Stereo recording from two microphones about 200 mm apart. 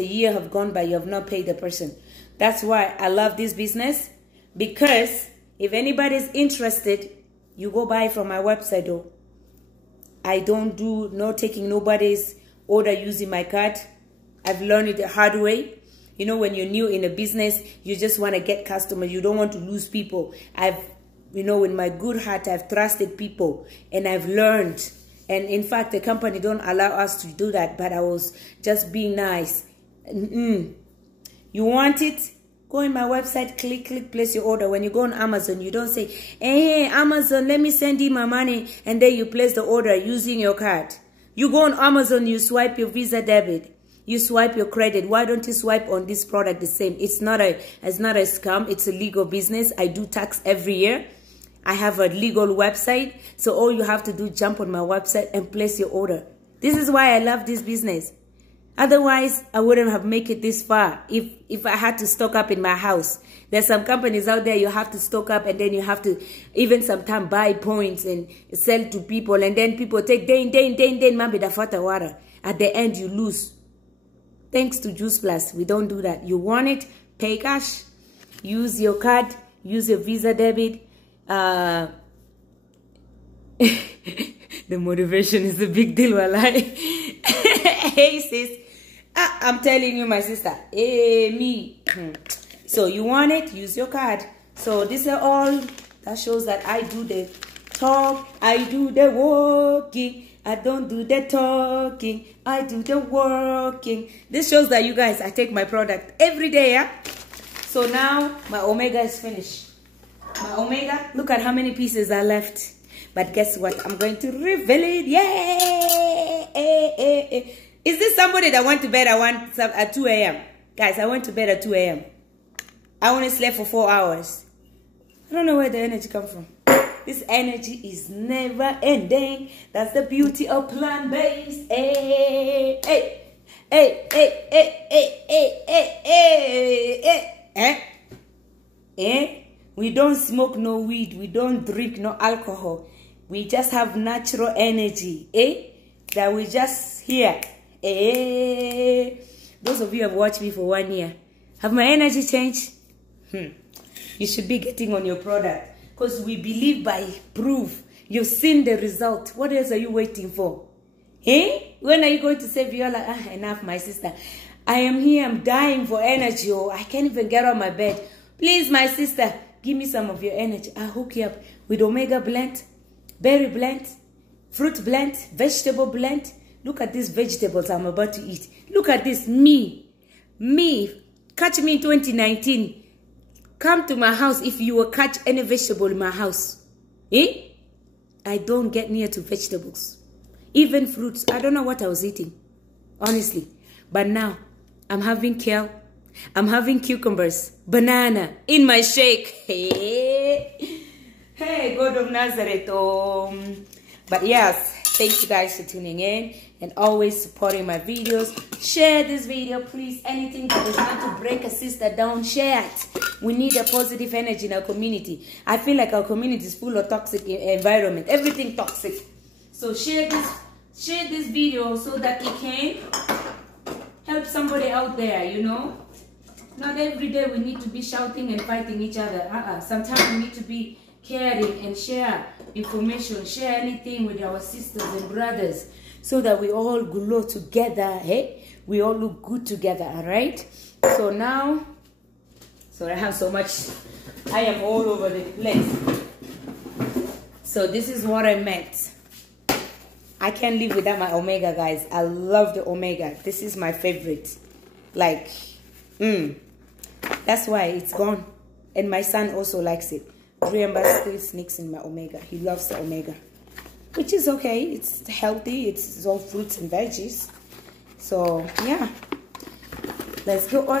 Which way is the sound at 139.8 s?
15° right (ahead or behind).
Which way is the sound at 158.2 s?
15° right (ahead or behind).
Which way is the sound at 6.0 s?
15° right (ahead or behind).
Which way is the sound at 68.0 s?
15° right (ahead or behind).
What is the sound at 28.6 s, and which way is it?
A woman's voice, 15° right (ahead or behind).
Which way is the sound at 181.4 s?
15° right (ahead or behind).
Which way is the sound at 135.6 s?
10° right (ahead or behind).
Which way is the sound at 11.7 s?
15° right (ahead or behind).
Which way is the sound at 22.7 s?
15° right (ahead or behind).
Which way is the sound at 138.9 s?
10° right (ahead or behind).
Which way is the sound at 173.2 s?
15° right (ahead or behind).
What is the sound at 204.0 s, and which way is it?
A woman's voice, 15° right (ahead or behind).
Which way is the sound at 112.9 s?
15° right (ahead or behind).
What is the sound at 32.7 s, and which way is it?
A woman's voice, 15° right (ahead or behind).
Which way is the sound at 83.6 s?
5° right (ahead or behind).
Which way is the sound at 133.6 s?
15° right (ahead or behind).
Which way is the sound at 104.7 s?
15° right (ahead or behind).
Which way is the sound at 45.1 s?
15° right (ahead or behind).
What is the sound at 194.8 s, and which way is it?
A woman's voice, 15° right (ahead or behind).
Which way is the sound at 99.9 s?
15° right (ahead or behind).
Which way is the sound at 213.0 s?
15° right (ahead or behind).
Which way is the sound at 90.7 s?
15° left (ahead or behind).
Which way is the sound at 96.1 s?
15° right (ahead or behind).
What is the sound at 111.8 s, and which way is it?
A woman's voice, 10° right (ahead or behind).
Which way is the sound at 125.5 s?
15° right (ahead or behind).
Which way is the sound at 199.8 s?
10° right (ahead or behind).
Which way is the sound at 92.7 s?
15° right (ahead or behind).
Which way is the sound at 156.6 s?
10° right (ahead or behind).